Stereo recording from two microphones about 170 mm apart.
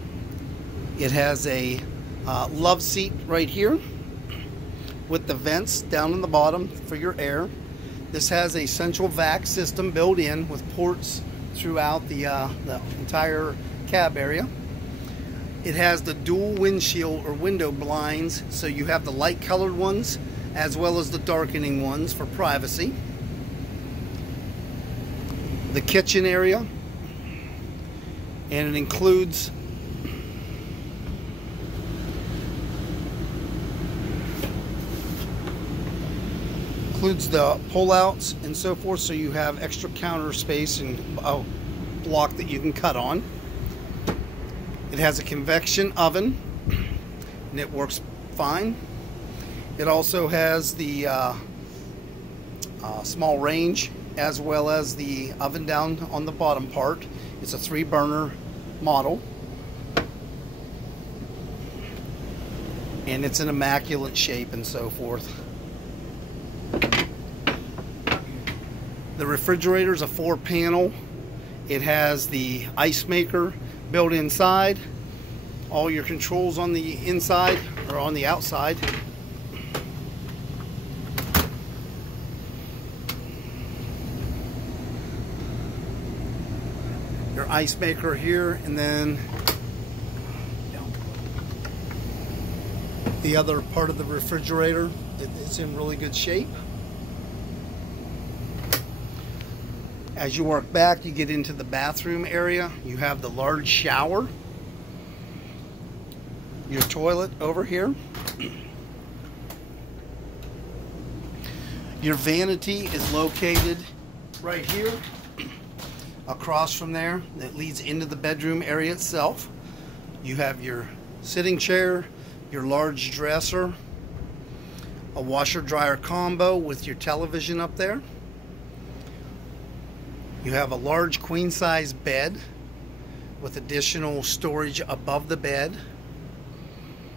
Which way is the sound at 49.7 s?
10° right (ahead or behind).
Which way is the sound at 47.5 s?
5° right (ahead or behind).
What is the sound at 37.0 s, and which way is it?
Speech, centre (ahead or behind).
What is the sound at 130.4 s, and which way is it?
Speech, centre (ahead or behind).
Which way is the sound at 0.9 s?
Centre (ahead or behind).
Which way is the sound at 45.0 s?
Centre (ahead or behind).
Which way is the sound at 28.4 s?
5° right (ahead or behind).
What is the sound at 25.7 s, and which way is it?
Speech, 5° right (ahead or behind).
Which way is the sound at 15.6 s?
5° right (ahead or behind).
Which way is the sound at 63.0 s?
Centre (ahead or behind).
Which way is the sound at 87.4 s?
15° right (ahead or behind).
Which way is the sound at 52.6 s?
Centre (ahead or behind).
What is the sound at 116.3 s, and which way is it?
Speech, 5° right (ahead or behind).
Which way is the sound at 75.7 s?
5° left (ahead or behind).